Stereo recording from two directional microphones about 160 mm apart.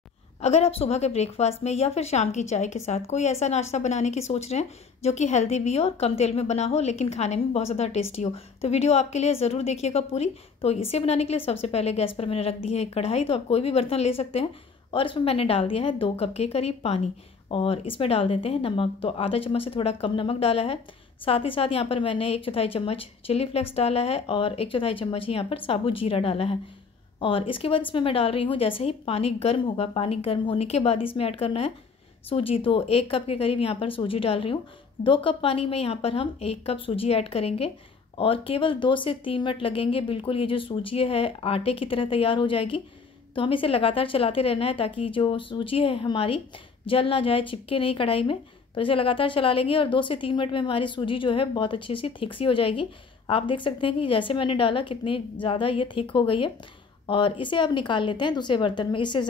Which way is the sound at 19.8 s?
35° left (ahead or behind).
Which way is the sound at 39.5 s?
35° left (ahead or behind).